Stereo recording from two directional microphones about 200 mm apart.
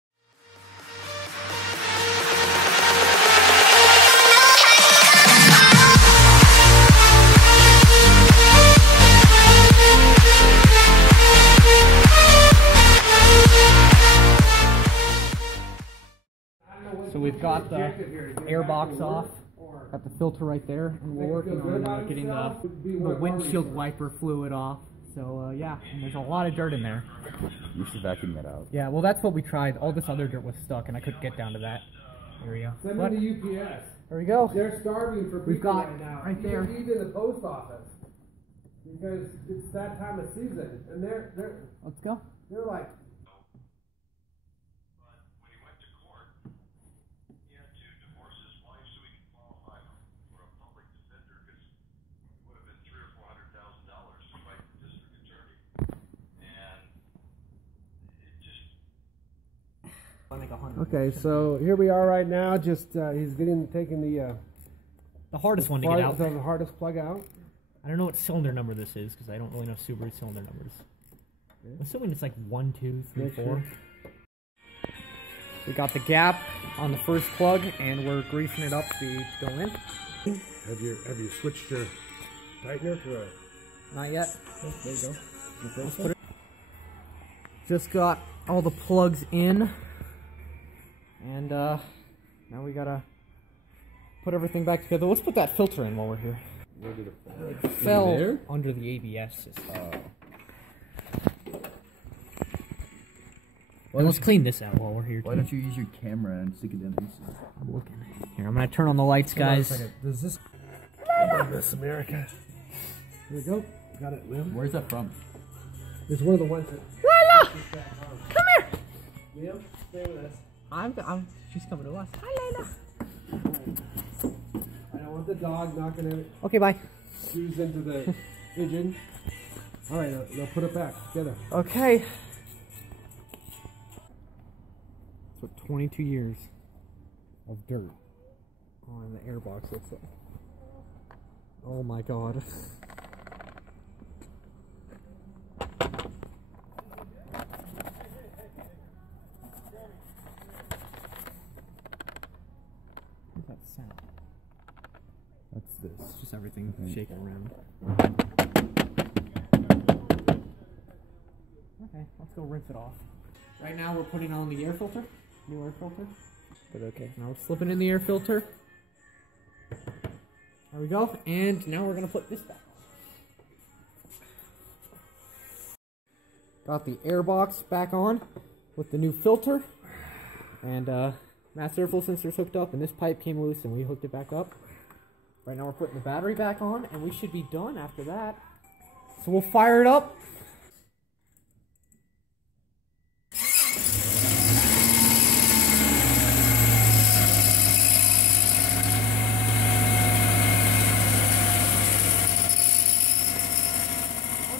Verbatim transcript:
So we've got the air box off, got the filter right there, and we're working on uh, getting the, the windshield wiper fluid off. So uh, yeah, and there's a lot of dirt in there. You should vacuum that out. Yeah, well that's what we tried. All this other dirt was stuck, and I couldn't get down to that area. Send them to U P S. There we go. They're starving for people We've got right now. Right there. Even the post office, because it's that time of season, and they're they're. Let's go. They're like. Okay, so here we are right now. Just uh, he's getting taking the uh, the hardest the one to get out. The hardest plug out. I don't know what cylinder number this is because I don't really know Subaru cylinder numbers. Okay. I'm assuming it's like one, two, three, Make four. Sure. We got the gap on the first plug, and we're greasing it up to go in. Have you have you switched your tightener to a? Not yet. Oh, there you go. Let's put it. Just got all the plugs in. And uh, now we gotta put everything back together. Let's put that filter in while we're here. Where did it fall? It fell there? Under the A B S system. Oh. Well, let's clean this out while we're here. Why too. don't you use your camera and stick it in pieces? I'm looking. Here, I'm gonna turn on the lights, guys. Does this? This America. Here we go. Got it, Liam. Where's that from? It's one of the ones that. Lila! Come here. Liam, stay with us. I'm, I'm, she's coming to us. Hi, Layla. I don't want the dog knocking it. Okay, bye. Shoes into the engine. All right, now, now put it back together. Okay. So twenty-two years of dirt on the airbox looks like. Oh my God. That's this. It's just everything okay. shaking around. Okay, let's go rinse it off. Right now we're putting on the air filter. New air filter. But okay, now we're slipping in the air filter. There we go. And now we're going to put this back on. Got the air box back on with the new filter. And uh, mass airflow sensor's hooked up, and this pipe came loose and we hooked it back up. Right now we're putting the battery back on, and we should be done after that. So we'll fire it up.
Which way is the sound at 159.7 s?
Centre (ahead or behind).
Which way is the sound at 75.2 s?
10° left (ahead or behind).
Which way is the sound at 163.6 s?
35° left (ahead or behind).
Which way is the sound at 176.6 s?
20° left (ahead or behind).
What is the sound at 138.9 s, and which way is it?
Speech, 35° left (ahead or behind).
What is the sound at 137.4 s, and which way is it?
Speech, 45° left (ahead or behind).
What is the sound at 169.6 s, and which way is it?
Music, 15° left (ahead or behind).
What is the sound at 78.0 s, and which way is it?
Speech, centre (ahead or behind).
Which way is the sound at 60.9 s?
20° right (ahead or behind).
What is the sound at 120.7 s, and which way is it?
Speech, 15° left (ahead or behind).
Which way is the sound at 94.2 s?
25° left (ahead or behind).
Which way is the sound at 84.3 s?
Centre (ahead or behind).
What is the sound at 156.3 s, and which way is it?
Speech, 55° left (ahead or behind).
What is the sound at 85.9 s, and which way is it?
Speech, 15° left (ahead or behind).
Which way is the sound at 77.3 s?
25° left (ahead or behind).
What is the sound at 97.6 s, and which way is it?
Speech, 35° left (ahead or behind).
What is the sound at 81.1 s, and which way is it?
Speech, 10° right (ahead or behind).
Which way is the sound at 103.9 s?
45° left (ahead or behind).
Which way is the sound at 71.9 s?
40° left (ahead or behind).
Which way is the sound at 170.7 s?
25° left (ahead or behind).